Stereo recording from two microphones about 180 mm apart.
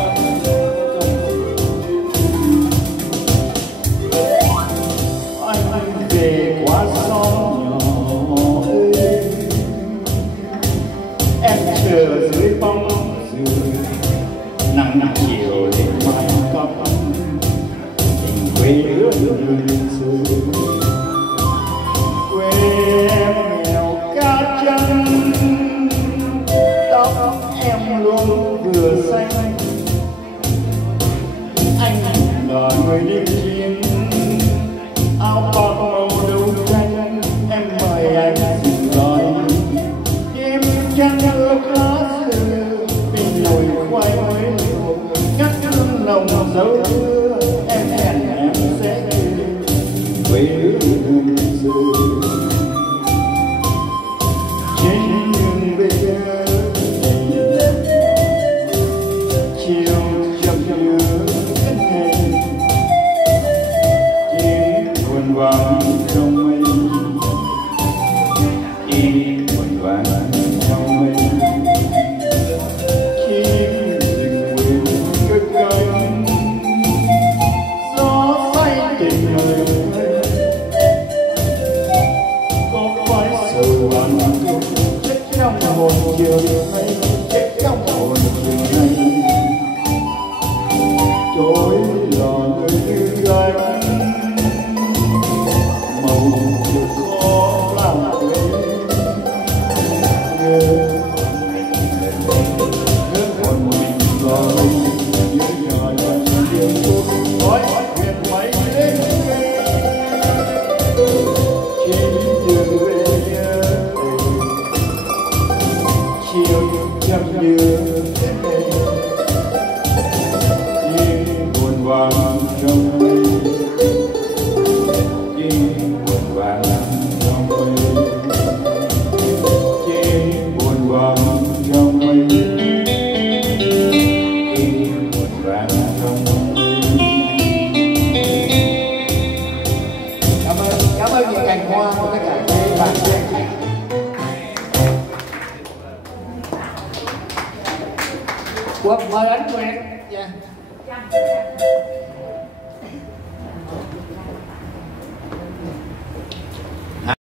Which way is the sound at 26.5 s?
25° right (ahead or behind).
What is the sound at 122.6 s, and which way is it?
Music, 25° right (ahead or behind).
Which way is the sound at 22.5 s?
25° right (ahead or behind).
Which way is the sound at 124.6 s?
25° right (ahead or behind).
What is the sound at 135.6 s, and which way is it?
Music, 25° right (ahead or behind).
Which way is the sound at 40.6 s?
25° right (ahead or behind).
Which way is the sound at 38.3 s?
25° right (ahead or behind).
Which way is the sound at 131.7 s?
25° right (ahead or behind).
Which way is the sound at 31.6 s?
25° right (ahead or behind).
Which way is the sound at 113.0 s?
25° right (ahead or behind).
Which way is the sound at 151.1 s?
25° right (ahead or behind).